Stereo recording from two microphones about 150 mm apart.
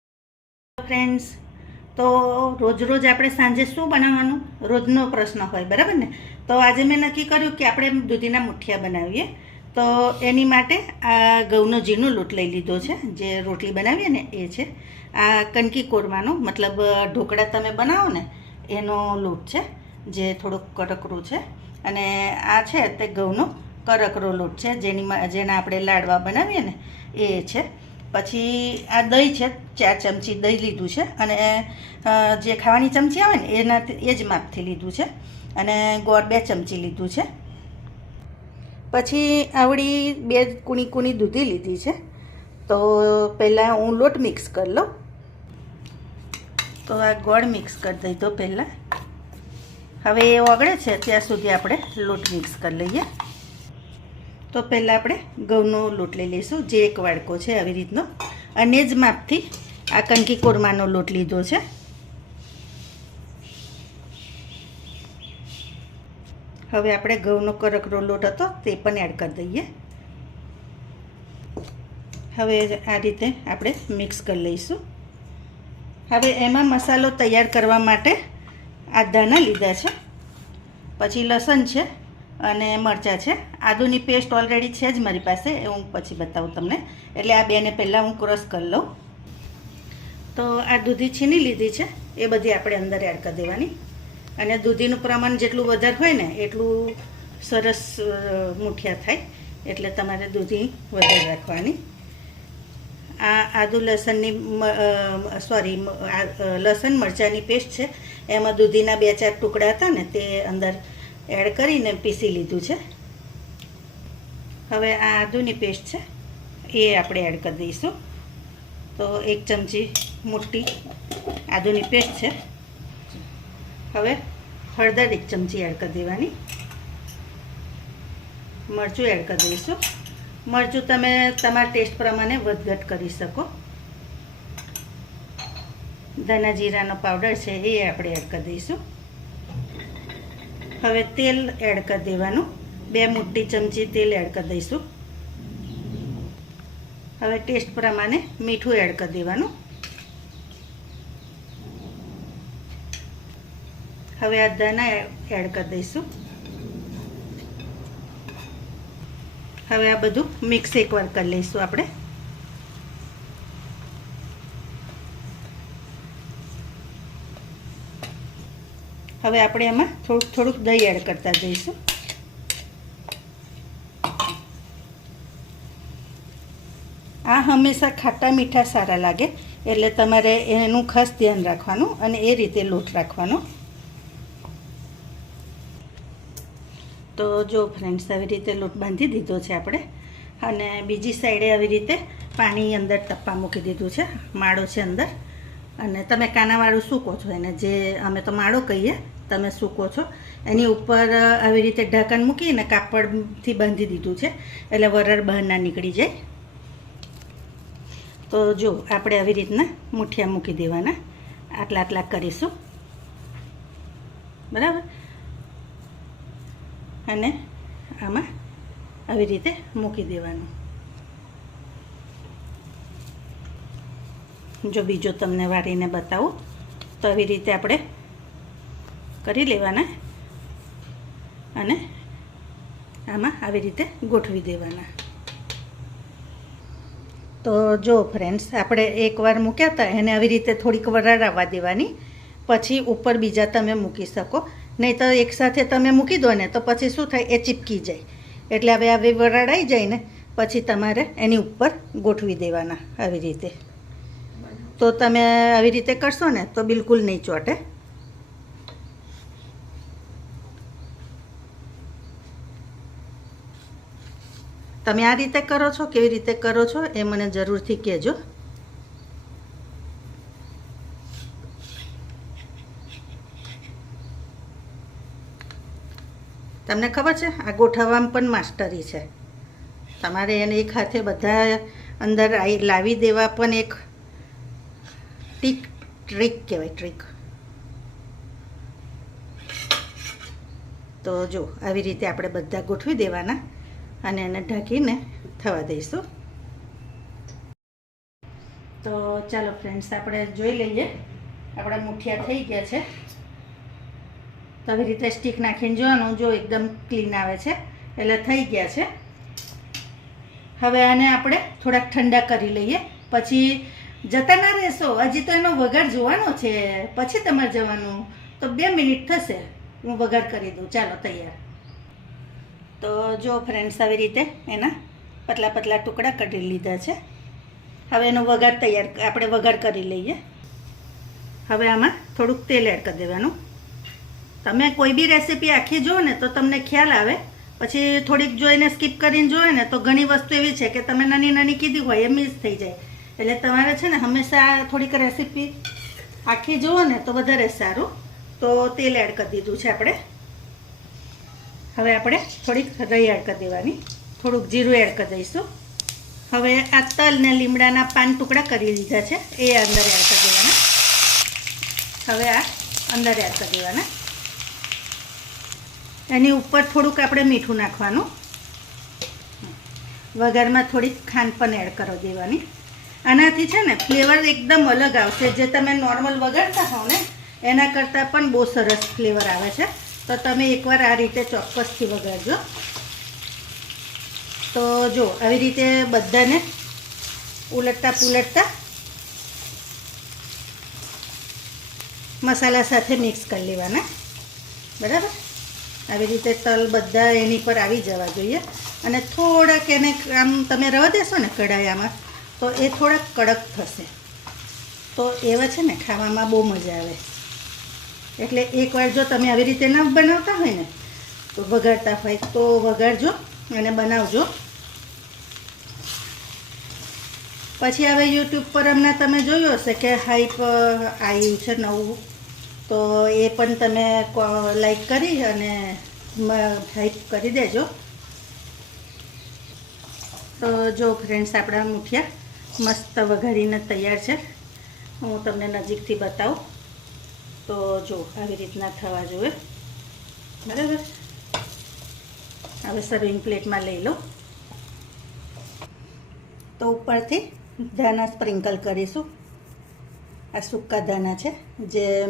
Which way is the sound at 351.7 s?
65° left (ahead or behind).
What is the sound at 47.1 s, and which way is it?
Speech, 35° left (ahead or behind).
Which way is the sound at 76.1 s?
50° left (ahead or behind).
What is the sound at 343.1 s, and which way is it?
A woman's voice, 75° left (ahead or behind).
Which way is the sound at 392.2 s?
55° left (ahead or behind).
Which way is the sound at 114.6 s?
55° left (ahead or behind).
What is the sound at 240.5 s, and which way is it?
A woman's voice, 15° left (ahead or behind).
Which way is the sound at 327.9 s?
35° left (ahead or behind).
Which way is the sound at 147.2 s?
55° left (ahead or behind).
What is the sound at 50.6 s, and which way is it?
Speech, 30° left (ahead or behind).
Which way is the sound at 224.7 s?
40° left (ahead or behind).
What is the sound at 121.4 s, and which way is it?
Speech, 55° left (ahead or behind).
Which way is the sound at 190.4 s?
45° left (ahead or behind).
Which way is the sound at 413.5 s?
65° left (ahead or behind).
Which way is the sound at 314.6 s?
75° left (ahead or behind).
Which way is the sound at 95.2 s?
60° left (ahead or behind).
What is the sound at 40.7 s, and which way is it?
A man's voice, 15° left (ahead or behind).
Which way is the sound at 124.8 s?
60° left (ahead or behind).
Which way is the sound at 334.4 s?
60° left (ahead or behind).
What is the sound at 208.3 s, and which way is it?
A woman's voice, 45° left (ahead or behind).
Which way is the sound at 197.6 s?
85° left.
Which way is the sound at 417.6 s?
65° left (ahead or behind).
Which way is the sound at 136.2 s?
60° left (ahead or behind).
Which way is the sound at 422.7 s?
55° left (ahead or behind).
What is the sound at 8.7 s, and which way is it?
Speech, 65° left (ahead or behind).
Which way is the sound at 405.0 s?
45° left (ahead or behind).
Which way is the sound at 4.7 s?
60° left (ahead or behind).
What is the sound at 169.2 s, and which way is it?
Speech, 50° left (ahead or behind).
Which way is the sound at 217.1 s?
50° left (ahead or behind).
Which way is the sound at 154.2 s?
55° left (ahead or behind).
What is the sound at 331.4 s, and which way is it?
Speech, 60° left (ahead or behind).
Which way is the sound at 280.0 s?
Centre (ahead or behind).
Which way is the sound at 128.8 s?
60° left (ahead or behind).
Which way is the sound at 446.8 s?
40° left (ahead or behind).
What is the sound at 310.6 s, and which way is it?
A woman's voice, 50° left (ahead or behind).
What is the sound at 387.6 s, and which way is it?
Speech, 55° left (ahead or behind).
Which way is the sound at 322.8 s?
55° left (ahead or behind).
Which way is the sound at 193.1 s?
75° left (ahead or behind).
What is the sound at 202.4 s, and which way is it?
A woman's voice, 60° left (ahead or behind).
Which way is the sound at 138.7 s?
80° left.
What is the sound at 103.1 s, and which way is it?
A woman's voice, 50° left (ahead or behind).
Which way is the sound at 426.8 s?
75° left (ahead or behind).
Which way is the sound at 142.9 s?
65° left (ahead or behind).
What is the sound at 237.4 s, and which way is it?
Speech, 5° left (ahead or behind).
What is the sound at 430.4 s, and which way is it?
A woman's voice, 75° left (ahead or behind).